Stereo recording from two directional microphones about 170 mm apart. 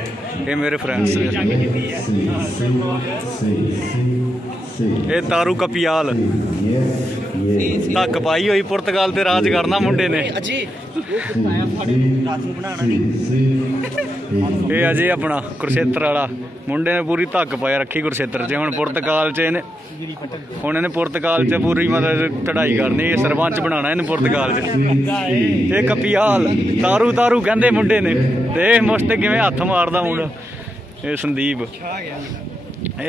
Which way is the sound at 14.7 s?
10° right (ahead or behind).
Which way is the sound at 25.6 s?
10° right (ahead or behind).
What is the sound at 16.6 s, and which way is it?
Speech, 10° right (ahead or behind).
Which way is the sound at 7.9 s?
Centre (ahead or behind).